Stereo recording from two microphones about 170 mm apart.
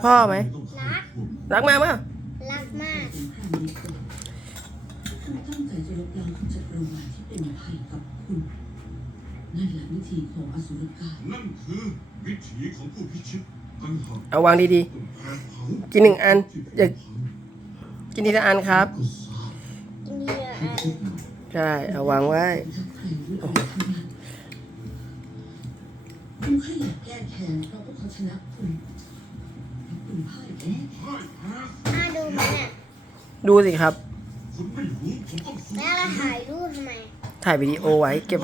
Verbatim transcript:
พ่อไหมรักรักมากมั้ยรักมากตั้งใจจะลบล้างจักรวาลที่เป็นภัยกับคุณนั่นแหละวิธีของอสุรกายนั่นคือวิธีของผู้พิชิตเอาวางดีๆกินหนึ่งอันอย่ากินทีละอันครับกินทีละอันใช่เอาวางไว้คุณแค่อยากแก้แค้นเพราะพวกเขาชนะคุณคุณพ่ายแพ้อ่าดูไหมเนี่ยดูสิครับแล้วเราถ่ายรูปทำไมถ่ายวิดีโอไว้เก็บ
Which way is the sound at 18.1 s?
Centre (ahead or behind).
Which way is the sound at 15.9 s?
15° right (ahead or behind).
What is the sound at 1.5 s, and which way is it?
Speech, 10° right (ahead or behind).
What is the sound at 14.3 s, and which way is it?
Speech, 10° right (ahead or behind).